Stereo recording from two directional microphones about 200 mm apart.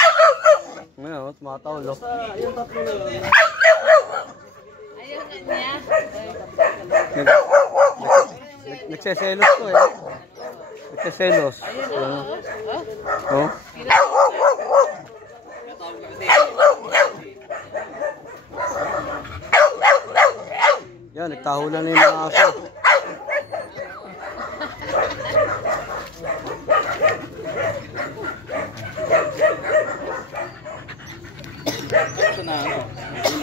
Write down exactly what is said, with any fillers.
Ngayon, tumatawlo. Yung tatlo na yun. Ayun nga niya. Nagseselos ko eh. Nagseselos. Ayun o. Oh? Yan, nagtahulan na yung mga aso. Ito na ano.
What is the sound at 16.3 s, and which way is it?
Speech, 20° left (ahead or behind).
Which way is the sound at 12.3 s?
35° left (ahead or behind).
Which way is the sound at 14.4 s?
20° left (ahead or behind).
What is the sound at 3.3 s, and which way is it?
Dog, 10° left (ahead or behind).